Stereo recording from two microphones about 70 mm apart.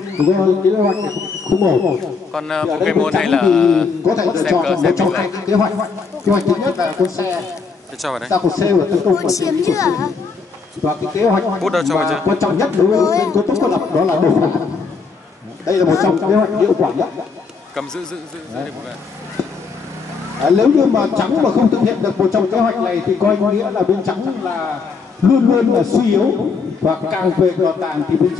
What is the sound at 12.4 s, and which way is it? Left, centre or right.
Speech, left.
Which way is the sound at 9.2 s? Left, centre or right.
Left.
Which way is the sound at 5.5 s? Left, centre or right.
Left.